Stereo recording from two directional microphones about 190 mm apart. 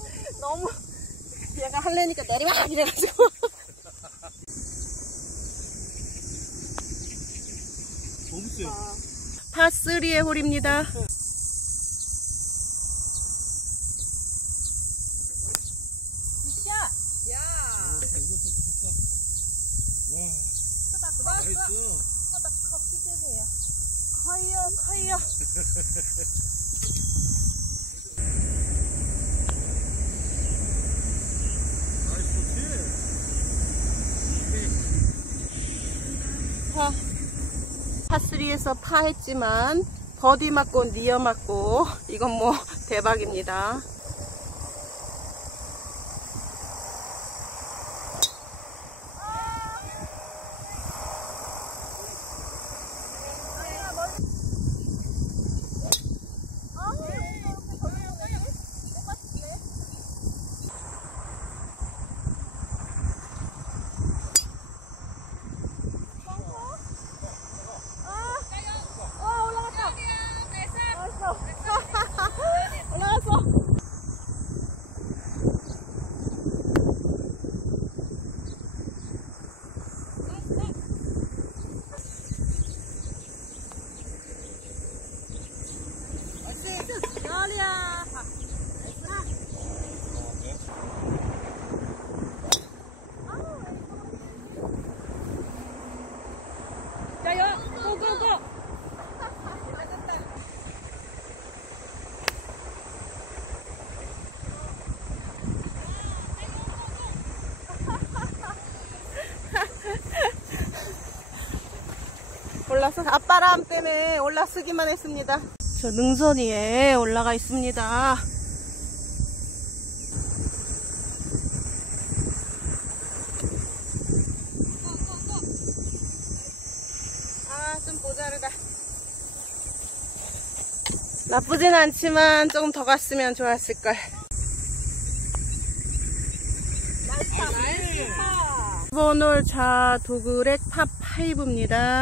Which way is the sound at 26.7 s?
55° left (ahead or behind).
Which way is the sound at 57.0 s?
60° right (ahead or behind).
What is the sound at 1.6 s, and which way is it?
Speech, 15° right (ahead or behind).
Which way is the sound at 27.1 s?
60° right (ahead or behind).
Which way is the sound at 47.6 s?
5° right (ahead or behind).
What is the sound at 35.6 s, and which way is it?
Vehicle, 30° right (ahead or behind).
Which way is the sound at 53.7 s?
15° right (ahead or behind).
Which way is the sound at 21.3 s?
55° left (ahead or behind).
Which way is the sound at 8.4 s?
Centre (ahead or behind).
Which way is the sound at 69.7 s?
55° right (ahead or behind).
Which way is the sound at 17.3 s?
55° left (ahead or behind).